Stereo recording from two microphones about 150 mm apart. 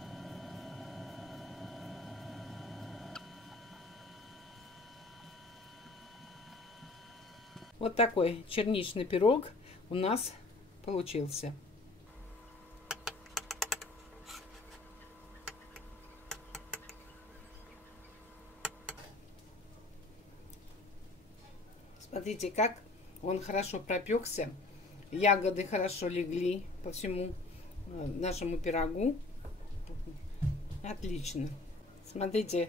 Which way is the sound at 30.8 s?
50° left (ahead or behind).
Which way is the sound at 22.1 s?
50° left (ahead or behind).